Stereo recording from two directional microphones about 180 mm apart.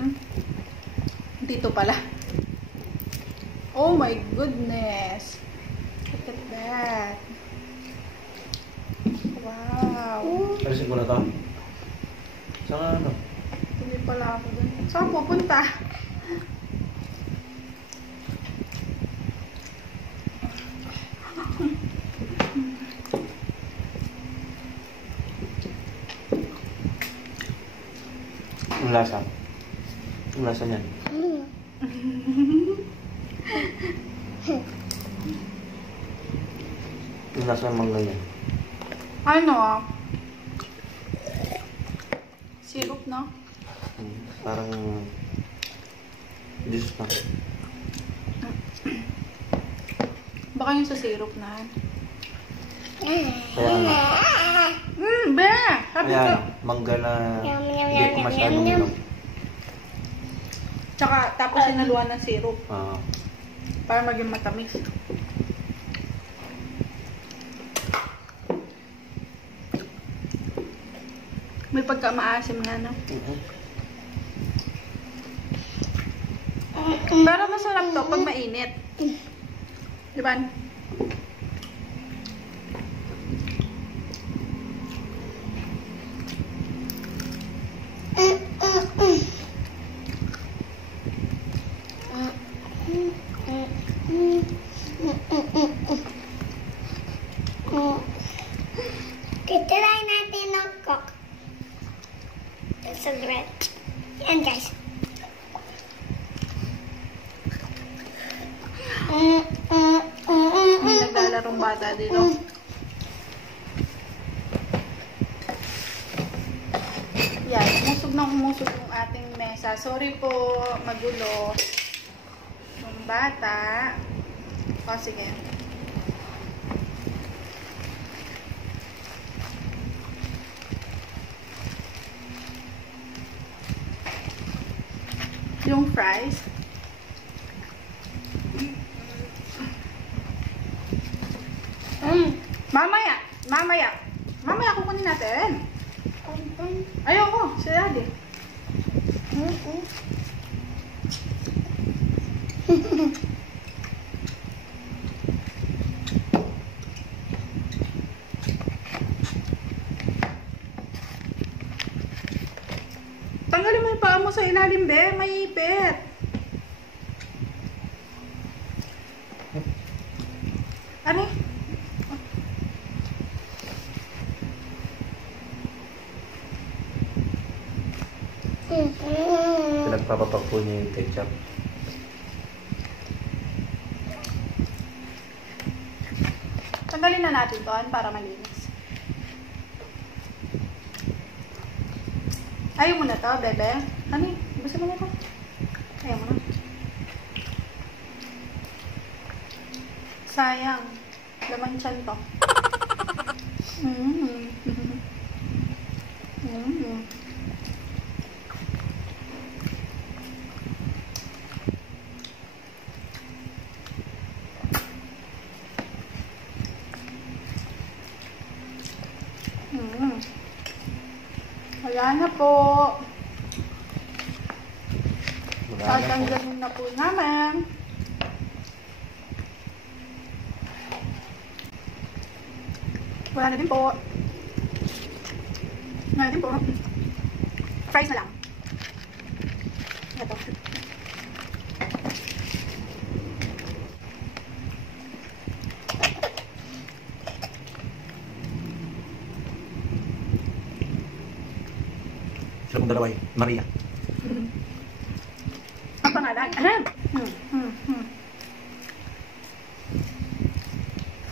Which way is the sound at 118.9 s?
20° left (ahead or behind).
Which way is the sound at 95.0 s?
35° left (ahead or behind).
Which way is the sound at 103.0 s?
40° left (ahead or behind).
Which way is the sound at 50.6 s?
Centre (ahead or behind).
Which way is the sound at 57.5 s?
35° left (ahead or behind).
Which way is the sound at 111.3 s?
5° left (ahead or behind).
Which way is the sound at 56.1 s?
20° right (ahead or behind).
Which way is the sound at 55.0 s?
5° left (ahead or behind).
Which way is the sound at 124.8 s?
20° left (ahead or behind).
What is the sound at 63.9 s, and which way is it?
A woman's voice, 15° left (ahead or behind).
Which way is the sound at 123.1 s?
15° left (ahead or behind).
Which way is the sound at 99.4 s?
40° left (ahead or behind).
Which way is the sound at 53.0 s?
30° left (ahead or behind).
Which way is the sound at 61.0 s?
15° left (ahead or behind).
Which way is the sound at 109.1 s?
35° left (ahead or behind).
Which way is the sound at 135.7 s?
15° left (ahead or behind).